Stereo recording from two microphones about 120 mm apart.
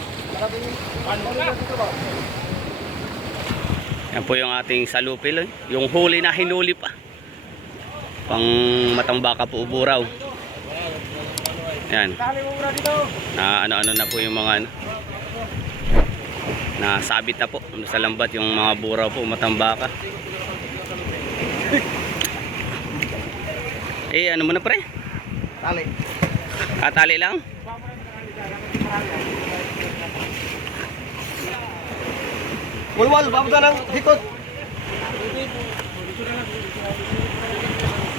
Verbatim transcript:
Yan po yung ating salupil. Yung huli na hinuli pa. Pang matambaka po uburaw. Yan. Na ano-ano na po yung mga ano. Nasabit na po sa lambat yung mga buraw po matambaka. Eh ano mo na pre? Tali. Ah, tali lang? Walwal, papunta ng hikot.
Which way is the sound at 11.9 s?
20° left (ahead or behind).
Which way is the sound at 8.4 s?
20° left (ahead or behind).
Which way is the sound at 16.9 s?
20° left (ahead or behind).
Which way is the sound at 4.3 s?
20° left (ahead or behind).